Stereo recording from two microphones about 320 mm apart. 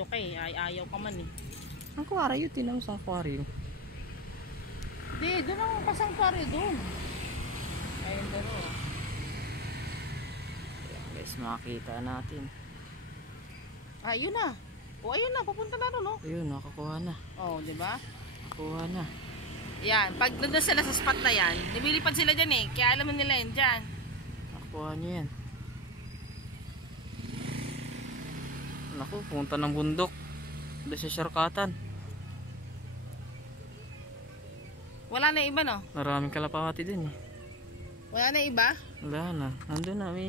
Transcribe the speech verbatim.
Okay, ay ayaw ka man eh. Ang aquaryo, tinang sa aquaryo. Di, doon ang pasang aquaryo doon. Ayun doon o. Ayan guys, makakita natin. Ayun na. O ayun na, papunta na doon o. Ayun, nakakuha na. O, diba? Nakakuha na. Yan, pag nandun sila sa spot na yan, lumilipad sila dyan eh. Kaya alam nila yan dyan. Nakakuha nyo yan. Naku, pumunta ng bundok. Doon sa Sharkatan. Wala na iba no? Maraming kalapati din eh. Wala na iba? Wala na. Nandun na. May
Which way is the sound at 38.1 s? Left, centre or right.
Left.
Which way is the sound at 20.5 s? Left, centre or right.
Centre.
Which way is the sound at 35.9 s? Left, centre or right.
Centre.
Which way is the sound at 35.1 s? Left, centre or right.
Centre.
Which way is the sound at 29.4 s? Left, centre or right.
Centre.